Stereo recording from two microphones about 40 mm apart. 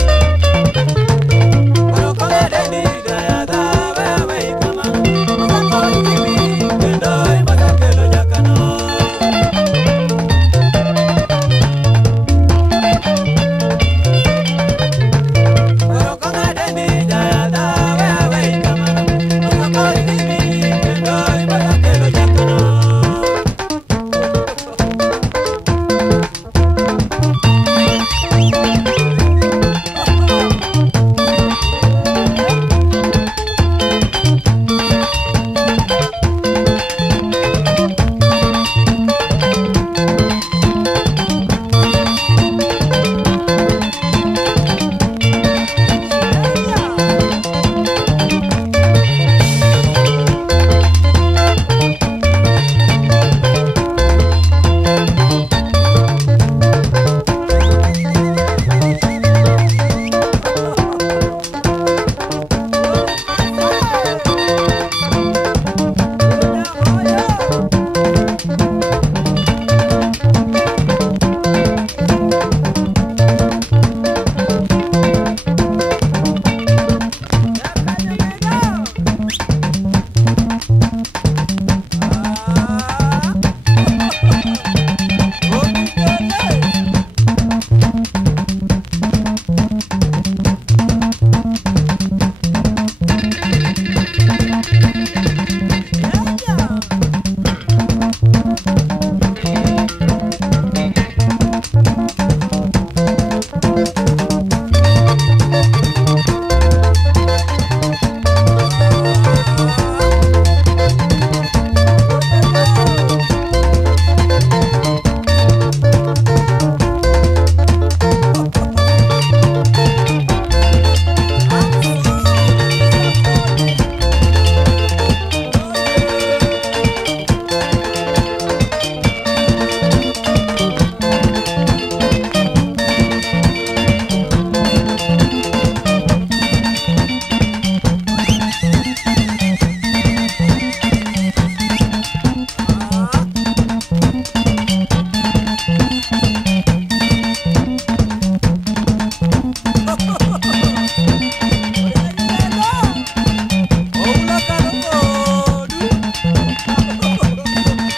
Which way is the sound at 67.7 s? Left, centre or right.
Right.